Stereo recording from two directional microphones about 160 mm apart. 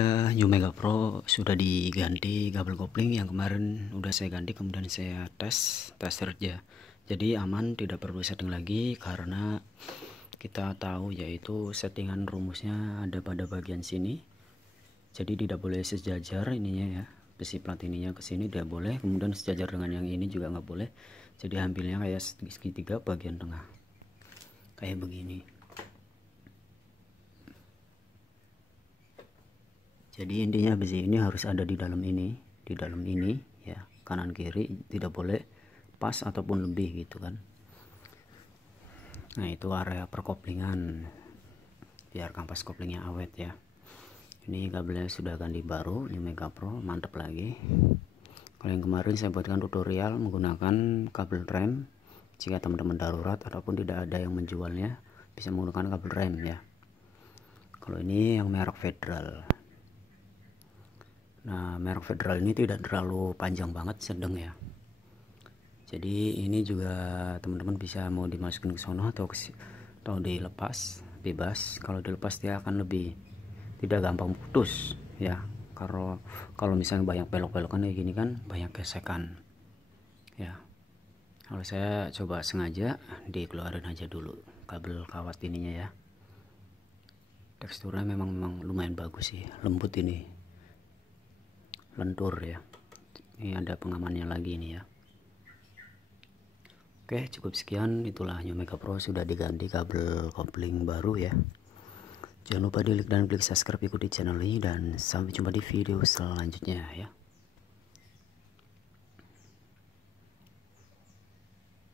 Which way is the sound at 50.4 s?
35° left (ahead or behind).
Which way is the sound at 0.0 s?
20° left (ahead or behind).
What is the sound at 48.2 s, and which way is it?
Speech, 35° left (ahead or behind).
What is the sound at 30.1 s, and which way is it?
Speech, 5° left (ahead or behind).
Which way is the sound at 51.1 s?
20° left (ahead or behind).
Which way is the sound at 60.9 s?
10° left (ahead or behind).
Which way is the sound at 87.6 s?
Centre (ahead or behind).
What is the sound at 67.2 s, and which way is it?
Speech, 10° left (ahead or behind).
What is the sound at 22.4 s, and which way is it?
Speech, 5° left (ahead or behind).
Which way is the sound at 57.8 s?
10° left (ahead or behind).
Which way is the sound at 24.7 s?
5° left (ahead or behind).